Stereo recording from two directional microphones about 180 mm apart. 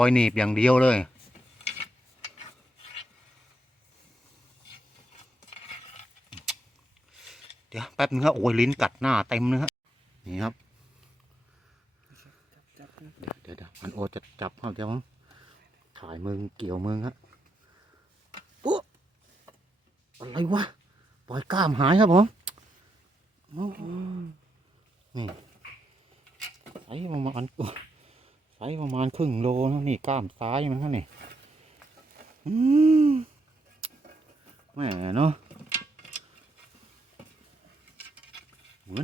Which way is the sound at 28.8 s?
35° right (ahead or behind).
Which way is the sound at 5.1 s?
35° left (ahead or behind).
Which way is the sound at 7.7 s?
Centre (ahead or behind).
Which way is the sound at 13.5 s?
15° right (ahead or behind).